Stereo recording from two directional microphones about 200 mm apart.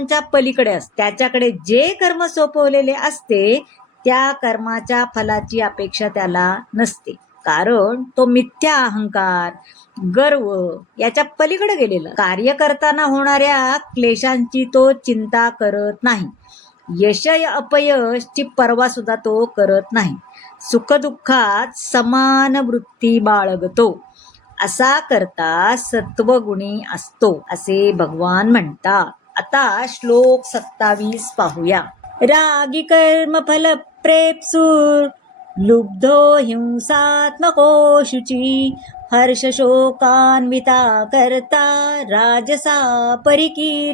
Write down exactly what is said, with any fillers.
पलीकडे असते, त्याच्याकडे जे कर्म सोपवलेले असते त्या कर्माच्या फलाची अपेक्षा त्याला नसते, कारण तो मिथ्या अहंकार गर्व याच्या पलीकडे गेलेला. कार्य करताना होणाऱ्या क्लेशांची तो चिंता करत नाही, यश अपयशची पर्वा सुद्धा तो करत नाही, सुखदुःखात समान वृत्ती बाळगतो, असा करता सत्वगुणी असतो असे भगवान म्हणतात. आता श्लोक सत्तावीस पाहूया. रागी कर्म फल प्रेप्सुर लुब्धो हिंसात्मको शुची हर्ष शोकान्विता करता राजसा परिकीर्तिता.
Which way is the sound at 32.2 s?
20° right (ahead or behind).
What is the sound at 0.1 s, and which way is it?
A woman's voice, 15° left (ahead or behind).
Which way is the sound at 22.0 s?
15° left (ahead or behind).